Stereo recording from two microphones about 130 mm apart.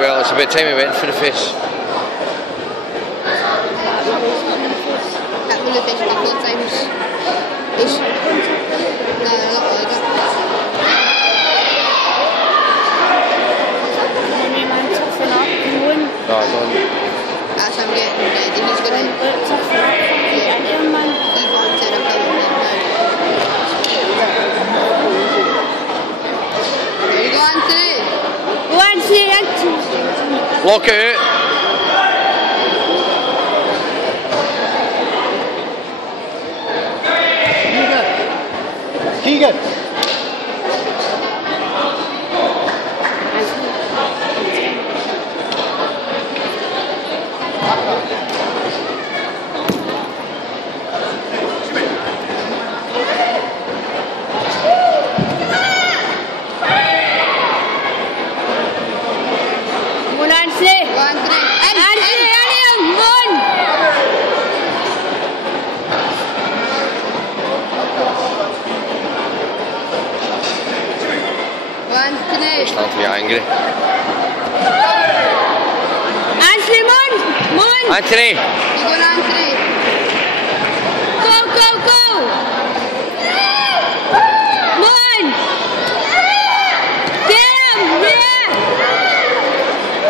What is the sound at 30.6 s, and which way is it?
Speech, 5° right (ahead or behind).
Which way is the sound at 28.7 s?
75° left (ahead or behind).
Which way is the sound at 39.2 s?
55° right (ahead or behind).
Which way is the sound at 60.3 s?
80° left.